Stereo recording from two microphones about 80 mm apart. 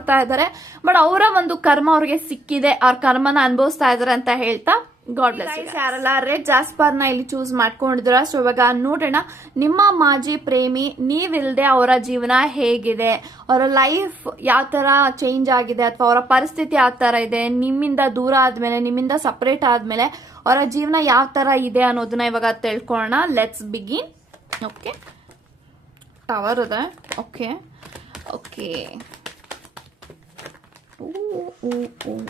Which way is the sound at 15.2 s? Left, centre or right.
Right.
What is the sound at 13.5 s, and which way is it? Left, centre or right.
A woman's voice, right.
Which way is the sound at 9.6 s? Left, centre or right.
Right.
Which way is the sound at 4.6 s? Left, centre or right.
Right.